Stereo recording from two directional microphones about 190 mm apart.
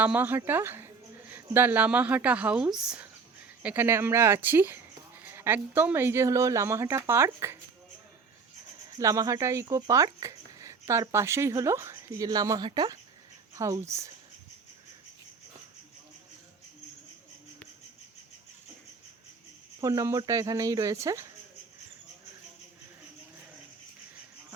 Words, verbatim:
Lamahatta, the Lamahatta house, এখানে আমরা আছি একদম। এই যে হলো Lamahatta park, Lamahatta eco park, তার পাশেই হলো এই যে লামাহাটা হাউস। ফোন নম্বরটা এখানেই রয়েছে।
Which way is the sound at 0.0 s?
10° right (ahead or behind).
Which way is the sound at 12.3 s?
20° right (ahead or behind).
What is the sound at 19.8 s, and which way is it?
Speech, 15° right (ahead or behind).